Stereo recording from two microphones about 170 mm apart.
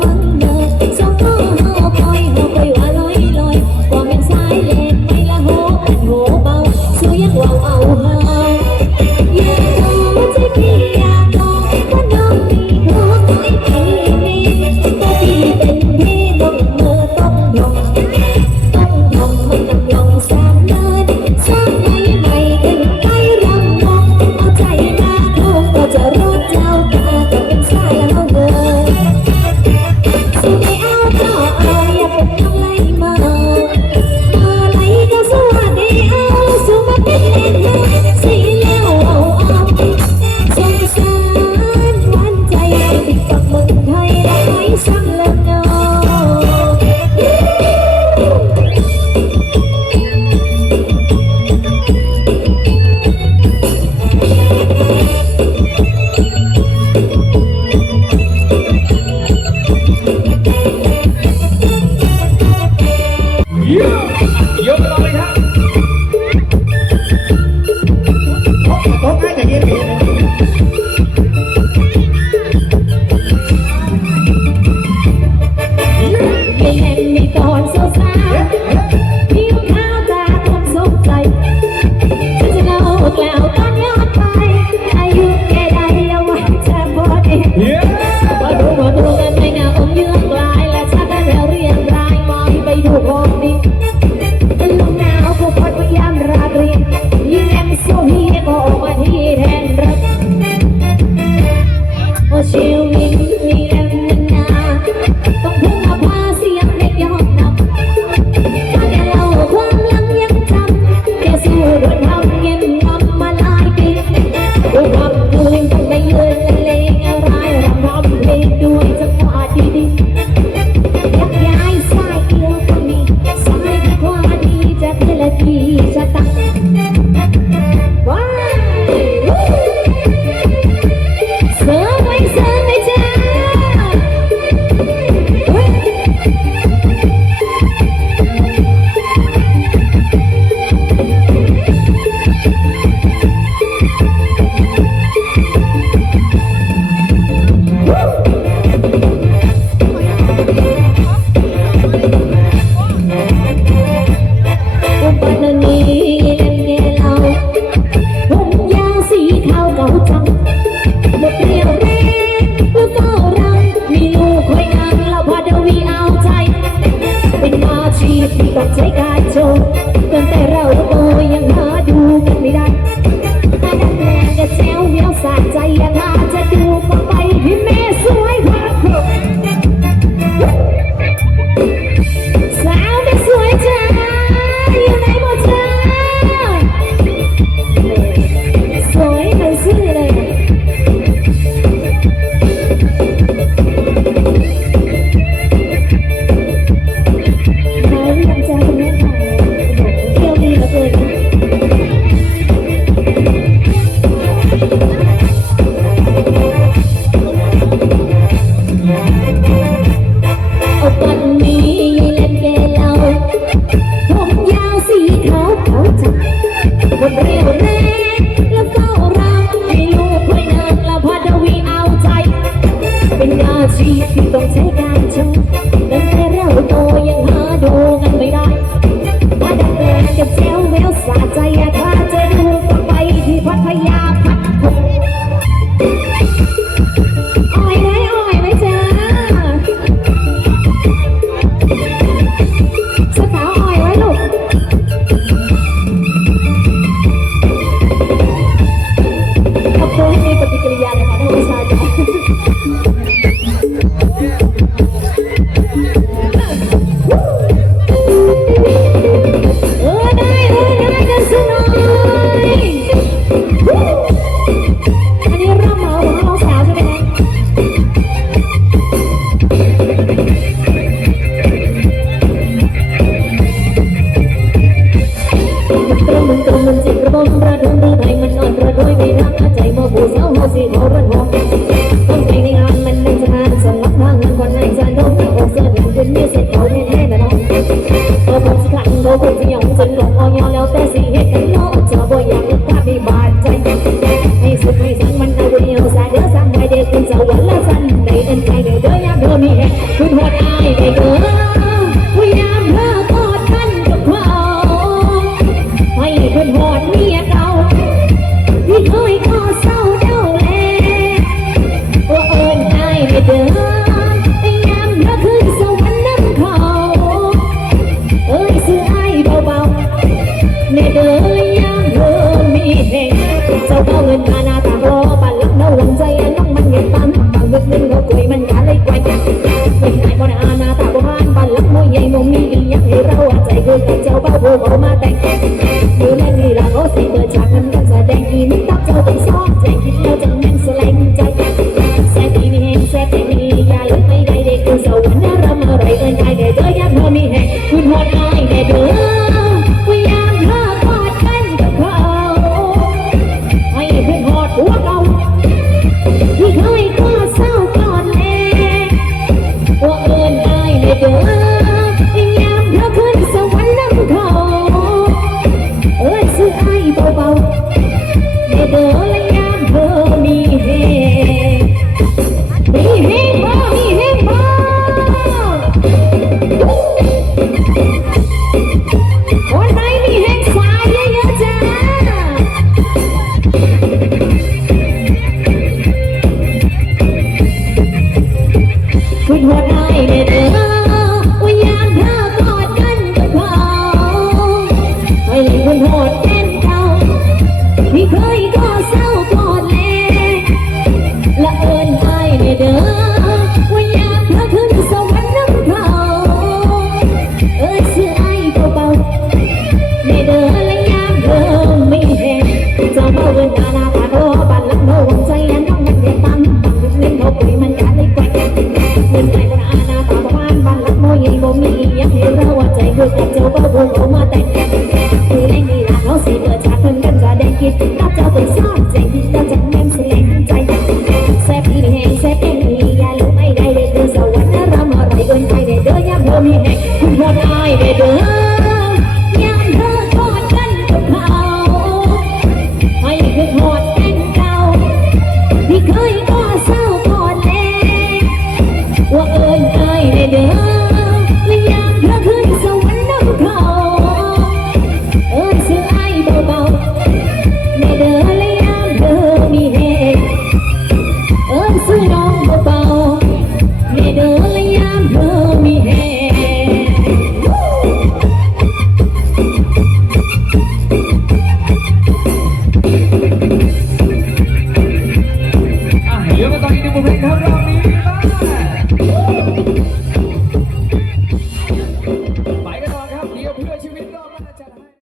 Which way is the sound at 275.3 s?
5° right (ahead or behind).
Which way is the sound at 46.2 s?
35° right (ahead or behind).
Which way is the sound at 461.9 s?
10° right (ahead or behind).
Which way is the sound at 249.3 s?
5° right (ahead or behind).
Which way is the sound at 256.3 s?
5° right (ahead or behind).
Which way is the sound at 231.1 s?
5° right (ahead or behind).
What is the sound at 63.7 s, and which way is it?
Music, 5° right (ahead or behind).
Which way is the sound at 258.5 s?
10° right (ahead or behind).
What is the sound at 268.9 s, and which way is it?
Music, 10° right (ahead or behind).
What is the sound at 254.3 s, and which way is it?
Music, 5° right (ahead or behind).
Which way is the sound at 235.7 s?
5° right (ahead or behind).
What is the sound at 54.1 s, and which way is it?
Music, 35° right (ahead or behind).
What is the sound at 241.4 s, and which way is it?
Music, 5° right (ahead or behind).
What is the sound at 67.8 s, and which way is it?
Music, 10° right (ahead or behind).